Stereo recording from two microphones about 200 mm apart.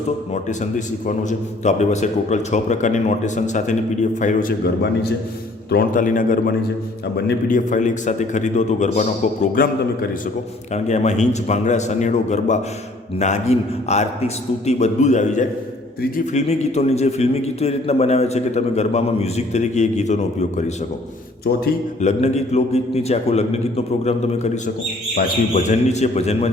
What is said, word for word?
તો નોટેશનથી શીખવાનું છે. તો આપણી પાસે ટોટલ છ પ્રકારની નોટેશન સાથેની પીડીએફ ફાઇલો છે. ગરબાની છે, ત્રણ તાલીના ગરબાની છે. આ બંને પીડીએફ ફાઇલ એકસાથે ખરીદો તો ગરબાનો આખો પ્રોગ્રામ તમે કરી શકો, કારણ કે એમાં હિંચ, ભાંગડા, સનેડો, ગરબા, નાગીન, આરતી, સ્તુતિ બધું જ આવી જાય. ત્રીજી ફિલ્મી ગીતોની જે ફિલ્મી ગીતો એ રીતના બનાવે છે કે તમે ગરબામાં મ્યુઝિક તરીકે એ ગીતોનો ઉપયોગ કરી શકો. ચોથી લગ્ન ગીત, લોકગીતની છે, આખો લગ્ન ગીતનો પ્રોગ્રામ તમે કરી શકો. પાંચમી ભજનની છે, ભજનમાં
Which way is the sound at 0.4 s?
35° left (ahead or behind).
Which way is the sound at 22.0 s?
35° left (ahead or behind).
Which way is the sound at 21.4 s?
50° left (ahead or behind).